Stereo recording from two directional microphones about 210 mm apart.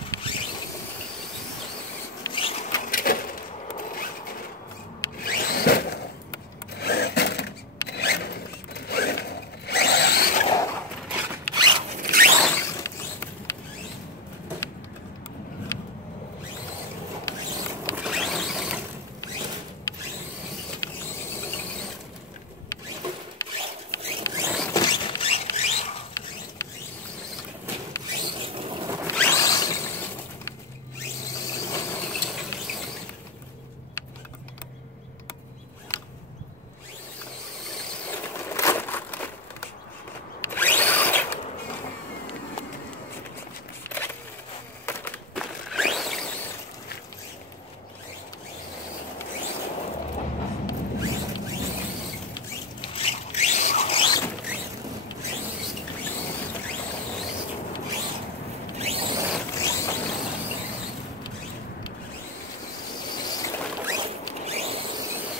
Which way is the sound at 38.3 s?
15° left (ahead or behind).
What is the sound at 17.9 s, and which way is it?
Boat, centre (ahead or behind).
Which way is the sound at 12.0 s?
45° right (ahead or behind).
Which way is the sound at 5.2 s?
45° left (ahead or behind).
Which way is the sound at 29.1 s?
15° left (ahead or behind).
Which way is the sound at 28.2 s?
25° right (ahead or behind).